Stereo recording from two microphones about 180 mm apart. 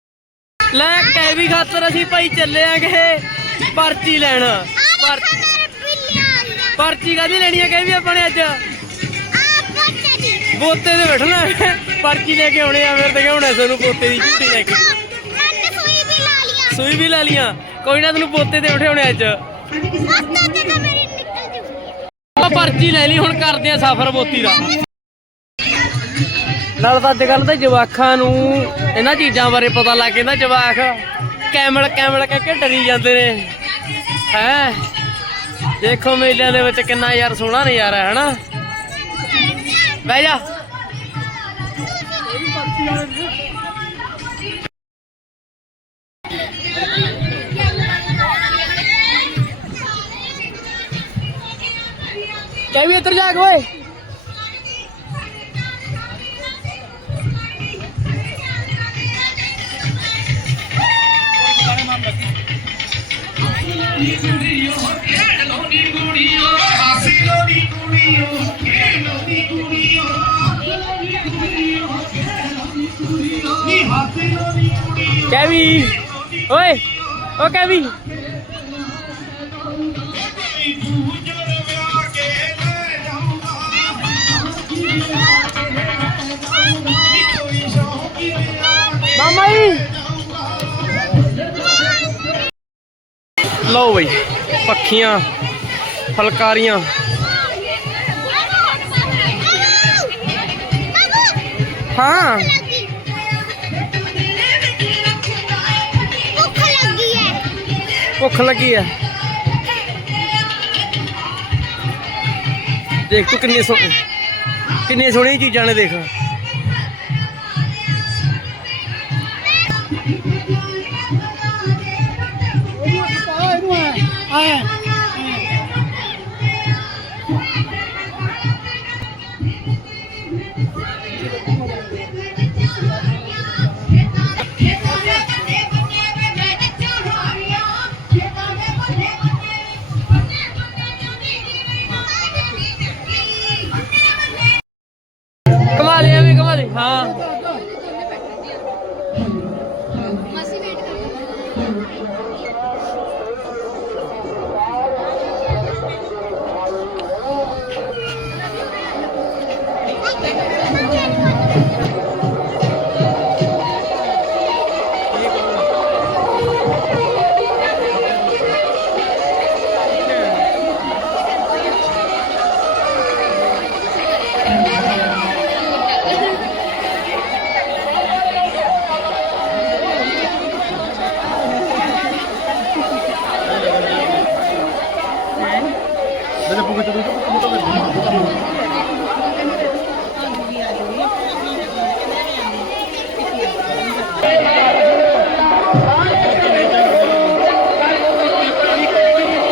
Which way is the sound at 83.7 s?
5° right (ahead or behind).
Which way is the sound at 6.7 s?
10° left (ahead or behind).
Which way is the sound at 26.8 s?
15° right (ahead or behind).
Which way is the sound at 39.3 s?
90° right.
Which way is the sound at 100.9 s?
45° right (ahead or behind).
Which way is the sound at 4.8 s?
25° right (ahead or behind).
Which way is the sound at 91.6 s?
Centre (ahead or behind).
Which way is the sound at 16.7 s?
10° left (ahead or behind).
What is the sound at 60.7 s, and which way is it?
Music, 90° right.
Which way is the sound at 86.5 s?
10° right (ahead or behind).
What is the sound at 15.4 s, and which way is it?
Children playing, 10° right (ahead or behind).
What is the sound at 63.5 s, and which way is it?
Music, 80° right.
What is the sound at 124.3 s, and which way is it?
Music, 35° right (ahead or behind).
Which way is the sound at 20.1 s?
20° right (ahead or behind).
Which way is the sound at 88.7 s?
5° right (ahead or behind).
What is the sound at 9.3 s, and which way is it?
Music, 15° right (ahead or behind).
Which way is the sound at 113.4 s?
20° right (ahead or behind).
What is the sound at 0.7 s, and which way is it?
Speech, 10° left (ahead or behind).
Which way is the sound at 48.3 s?
90° right.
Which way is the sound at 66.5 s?
30° right (ahead or behind).